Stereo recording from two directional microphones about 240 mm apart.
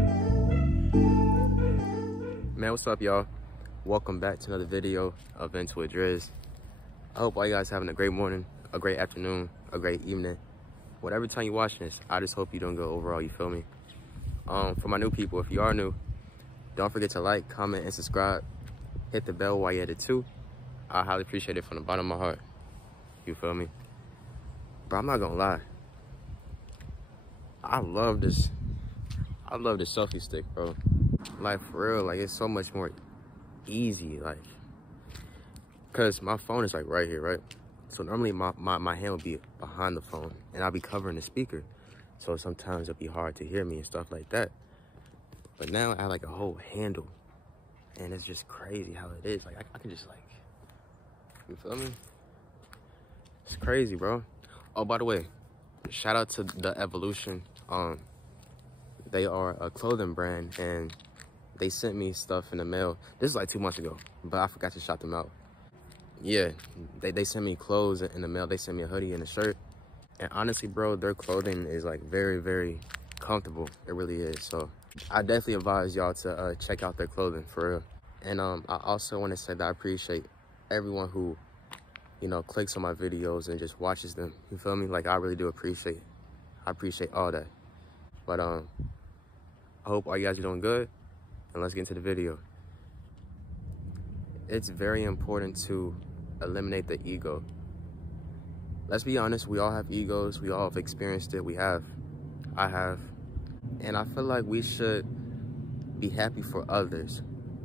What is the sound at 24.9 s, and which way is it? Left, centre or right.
Speech, centre.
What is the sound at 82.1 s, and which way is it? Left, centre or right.
Speech, centre.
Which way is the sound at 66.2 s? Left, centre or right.
Centre.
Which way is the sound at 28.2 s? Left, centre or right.
Left.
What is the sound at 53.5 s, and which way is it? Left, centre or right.
Speech, centre.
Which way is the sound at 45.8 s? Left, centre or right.
Left.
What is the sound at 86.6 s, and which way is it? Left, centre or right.
Speech, centre.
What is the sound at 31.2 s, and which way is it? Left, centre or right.
Speech, centre.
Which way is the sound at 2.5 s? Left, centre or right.
Centre.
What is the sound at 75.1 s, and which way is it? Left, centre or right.
Speech, centre.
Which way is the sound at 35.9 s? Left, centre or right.
Centre.